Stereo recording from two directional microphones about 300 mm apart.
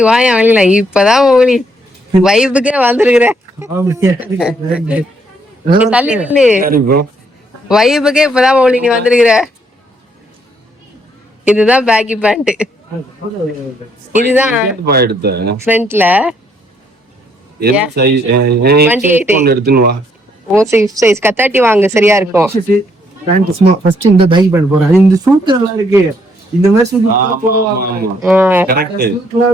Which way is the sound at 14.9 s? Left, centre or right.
Right.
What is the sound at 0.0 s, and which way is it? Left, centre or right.
Speech, centre.